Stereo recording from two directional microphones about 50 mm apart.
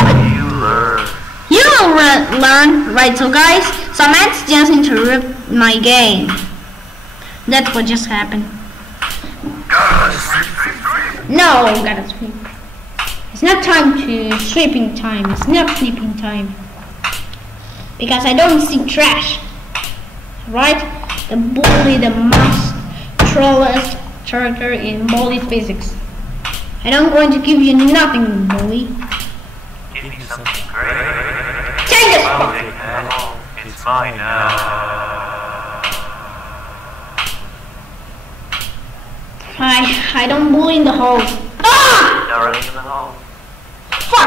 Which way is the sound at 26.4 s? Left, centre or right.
Centre.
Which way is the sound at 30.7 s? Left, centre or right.
Centre.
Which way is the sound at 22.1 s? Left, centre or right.
Centre.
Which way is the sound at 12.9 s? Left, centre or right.
Centre.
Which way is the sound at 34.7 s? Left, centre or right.
Centre.